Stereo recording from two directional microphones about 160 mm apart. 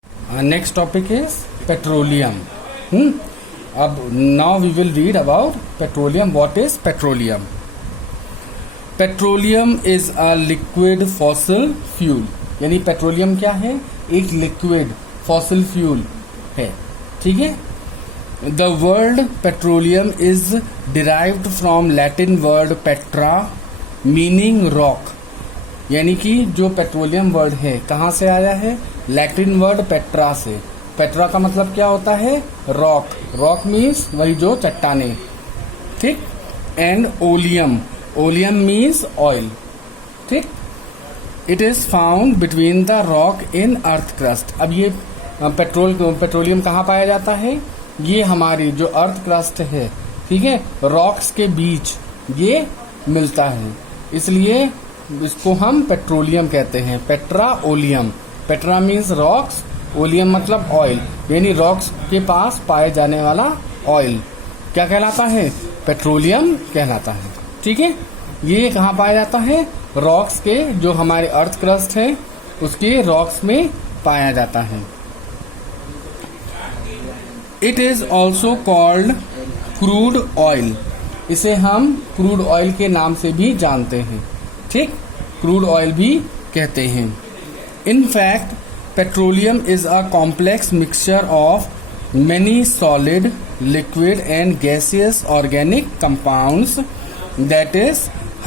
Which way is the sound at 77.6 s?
50° left (ahead or behind).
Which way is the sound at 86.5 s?
60° left (ahead or behind).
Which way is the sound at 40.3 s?
40° left (ahead or behind).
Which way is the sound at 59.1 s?
40° left (ahead or behind).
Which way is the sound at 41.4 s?
55° left (ahead or behind).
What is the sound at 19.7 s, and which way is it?
Speech, 50° left (ahead or behind).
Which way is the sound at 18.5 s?
50° left (ahead or behind).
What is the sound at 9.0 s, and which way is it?
Speech, 50° left (ahead or behind).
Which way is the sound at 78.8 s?
50° left (ahead or behind).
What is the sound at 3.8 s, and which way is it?
Speech, 50° left (ahead or behind).